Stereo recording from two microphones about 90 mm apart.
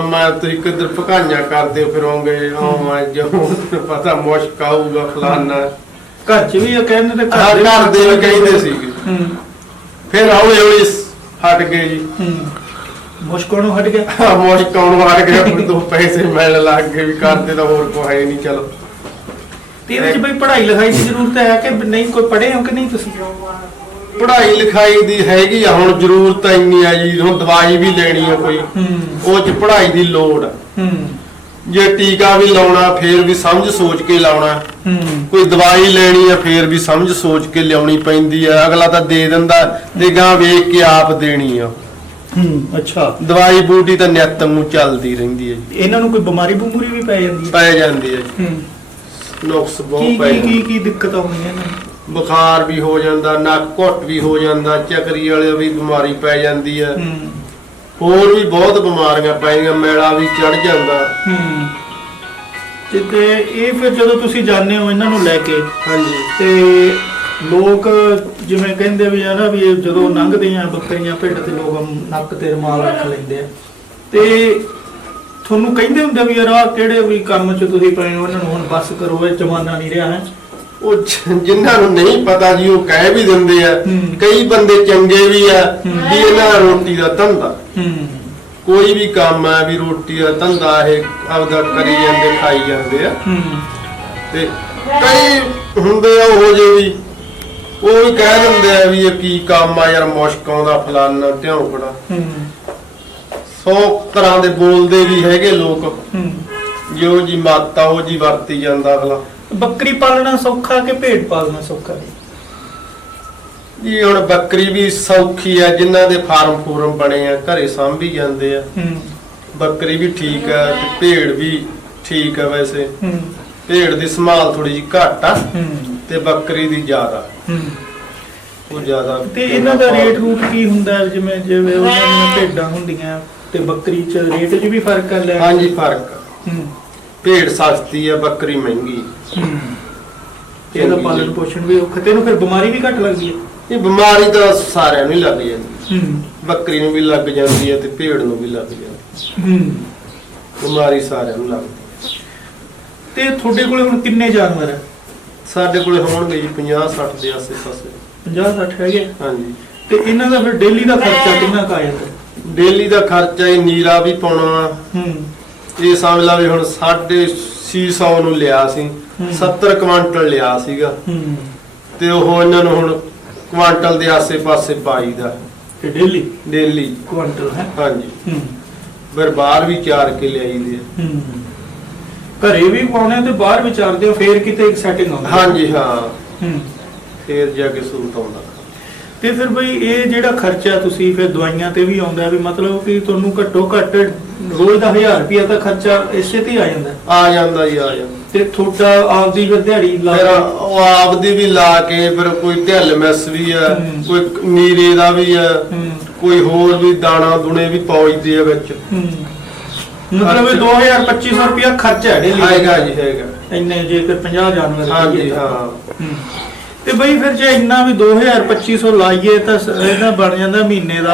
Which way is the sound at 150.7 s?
5° right (ahead or behind).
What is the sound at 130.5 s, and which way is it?
A man's voice, 10° left (ahead or behind).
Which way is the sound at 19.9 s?
5° left (ahead or behind).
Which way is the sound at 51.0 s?
10° left (ahead or behind).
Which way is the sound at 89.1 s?
Centre (ahead or behind).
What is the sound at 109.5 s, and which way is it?
Speech, 10° left (ahead or behind).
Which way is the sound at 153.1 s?
15° left (ahead or behind).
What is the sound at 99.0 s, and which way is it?
A man's voice, 5° right (ahead or behind).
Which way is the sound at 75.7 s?
10° left (ahead or behind).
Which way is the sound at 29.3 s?
5° right (ahead or behind).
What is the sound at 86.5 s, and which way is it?
Speech, 5° right (ahead or behind).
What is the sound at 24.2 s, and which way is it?
A man's voice, 5° right (ahead or behind).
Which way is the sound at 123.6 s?
5° right (ahead or behind).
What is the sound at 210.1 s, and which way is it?
A man's voice, 10° left (ahead or behind).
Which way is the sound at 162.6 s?
5° right (ahead or behind).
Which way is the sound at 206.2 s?
10° right (ahead or behind).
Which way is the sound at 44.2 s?
5° left (ahead or behind).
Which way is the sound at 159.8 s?
10° left (ahead or behind).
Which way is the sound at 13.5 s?
15° left (ahead or behind).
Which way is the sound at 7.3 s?
Centre (ahead or behind).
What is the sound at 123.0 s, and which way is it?
A man's voice, 5° left (ahead or behind).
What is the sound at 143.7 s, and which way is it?
A man's voice, 5° right (ahead or behind).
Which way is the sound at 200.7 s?
5° right (ahead or behind).